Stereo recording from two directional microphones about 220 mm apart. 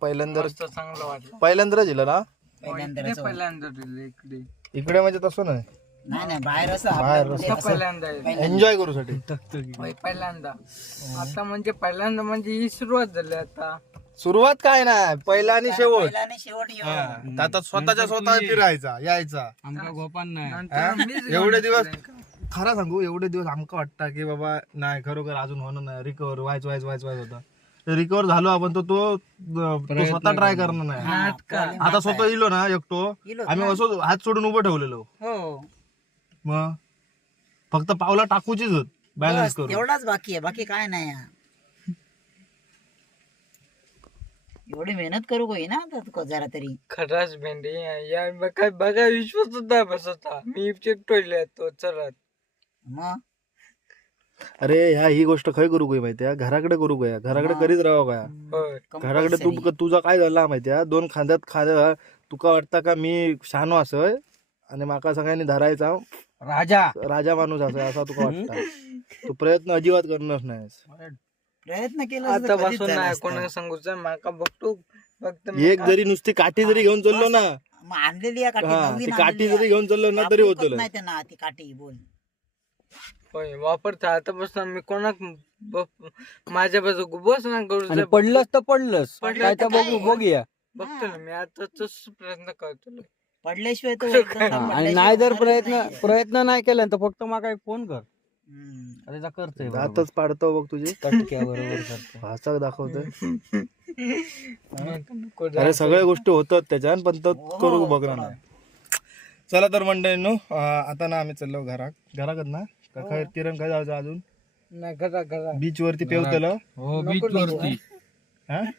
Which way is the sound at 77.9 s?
40° left (ahead or behind).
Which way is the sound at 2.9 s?
25° left (ahead or behind).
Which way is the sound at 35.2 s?
15° left (ahead or behind).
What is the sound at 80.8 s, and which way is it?
Speech, 35° left (ahead or behind).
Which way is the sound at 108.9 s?
10° right (ahead or behind).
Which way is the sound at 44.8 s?
35° left (ahead or behind).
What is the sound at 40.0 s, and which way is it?
Speech, 20° left (ahead or behind).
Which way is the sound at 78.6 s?
30° right (ahead or behind).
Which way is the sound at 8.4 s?
30° right (ahead or behind).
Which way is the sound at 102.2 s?
30° right (ahead or behind).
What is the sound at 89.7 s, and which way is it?
Speech, 40° left (ahead or behind).